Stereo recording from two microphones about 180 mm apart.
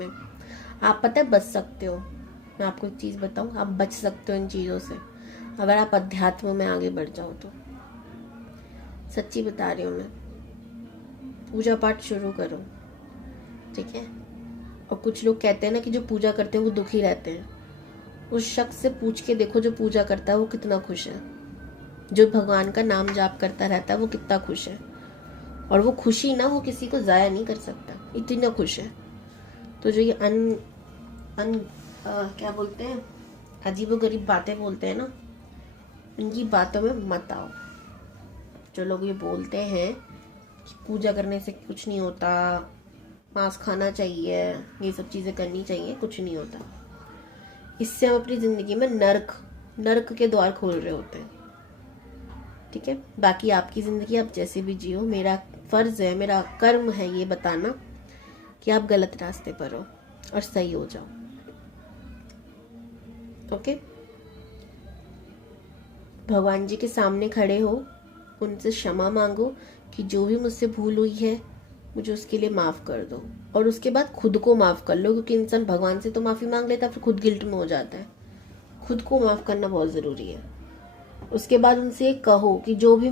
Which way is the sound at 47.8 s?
55° left (ahead or behind).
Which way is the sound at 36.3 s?
60° left (ahead or behind).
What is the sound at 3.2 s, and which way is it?
Speech, 60° left (ahead or behind).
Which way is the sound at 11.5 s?
60° left (ahead or behind).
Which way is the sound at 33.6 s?
60° left (ahead or behind).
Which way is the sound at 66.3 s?
60° left (ahead or behind).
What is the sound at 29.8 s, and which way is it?
A woman's voice, 60° left (ahead or behind).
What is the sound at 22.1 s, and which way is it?
A woman's voice, 65° left (ahead or behind).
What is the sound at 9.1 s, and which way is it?
Speech, 65° left (ahead or behind).